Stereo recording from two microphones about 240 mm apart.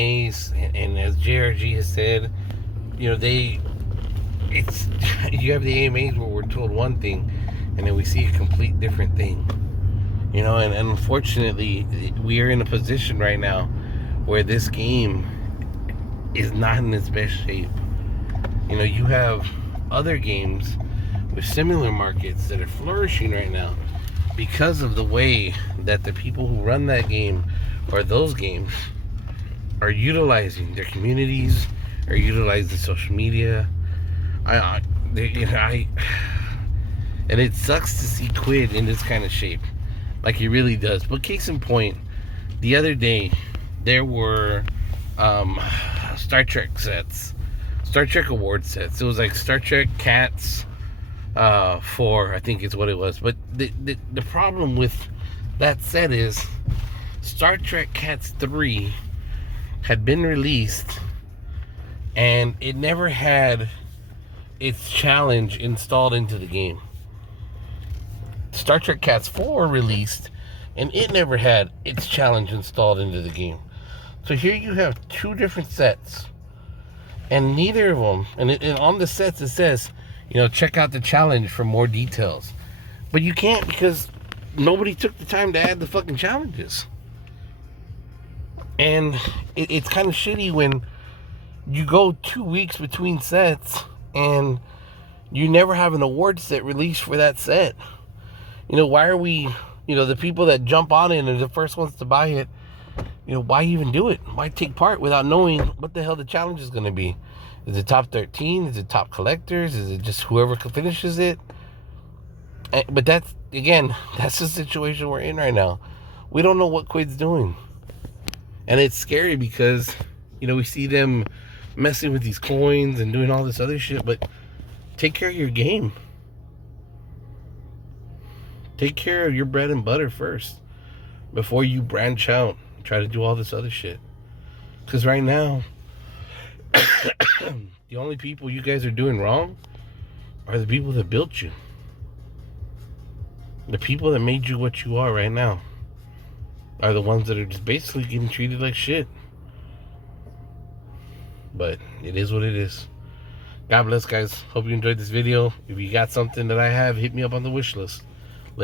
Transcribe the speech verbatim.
And as J R G has said, you know, they, it's, you have the A M As where we're told one thing, and then we see a complete different thing. You know, and, and unfortunately, we are in a position right now where this game is not in its best shape. You know, you have other games with similar markets that are flourishing right now because of the way that the people who run that game or those games are utilizing their communities, are utilizing social media. I, I, they, you know, I, and it sucks to see Quid in this kind of shape, like it really does. But case in point, the other day there were um, Star Trek sets, Star Trek award sets. It was like Star Trek Cats uh, four, I think is what it was. But the, the the problem with that set is Star Trek Cats three had been released, and it never had its challenge installed into the game. Star Trek Cats four released, and it never had its challenge installed into the game. So here you have two different sets, and neither of them, and, it, and on the sets it says, you know, check out the challenge for more details. But you can't, because nobody took the time to add the fucking challenges. And it, it's kind of shitty when you go two weeks between sets and you never have an award set released for that set. You know, why are we, you know, the people that jump on it and are the first ones to buy it, you know, why even do it? Why take part without knowing what the hell the challenge is going to be? Is it top thirteen? Is it top collectors? Is it just whoever finishes it? But that's, again, that's the situation we're in right now. We don't know what Quid's doing. And it's scary because, you know, we see them messing with these coins and doing all this other shit, but take care of your game. Take care of your bread and butter first before you branch out and try to do all this other shit. Because right now, the only people you guys are doing wrong are the people that built you. The people that made you what you are right now are the ones that are just basically getting treated like shit. But it is what it is. God bless, guys. Hope you enjoyed this video. If you got something that I have, hit me up on the wish list.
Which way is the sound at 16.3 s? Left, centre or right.
Right.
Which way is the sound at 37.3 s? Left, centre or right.
Right.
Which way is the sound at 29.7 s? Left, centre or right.
Right.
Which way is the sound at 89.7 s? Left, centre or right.
Right.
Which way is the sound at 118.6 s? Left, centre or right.
Right.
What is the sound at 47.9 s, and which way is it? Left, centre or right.
Speech, right.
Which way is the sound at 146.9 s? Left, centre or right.
Right.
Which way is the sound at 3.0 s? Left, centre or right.
Right.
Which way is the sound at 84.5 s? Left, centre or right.
Right.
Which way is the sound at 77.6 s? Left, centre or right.
Right.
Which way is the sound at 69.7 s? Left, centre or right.
Right.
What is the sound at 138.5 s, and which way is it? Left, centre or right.
Speech, right.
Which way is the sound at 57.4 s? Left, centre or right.
Right.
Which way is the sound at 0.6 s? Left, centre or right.
Right.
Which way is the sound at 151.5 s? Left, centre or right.
Right.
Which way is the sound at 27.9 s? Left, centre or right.
Right.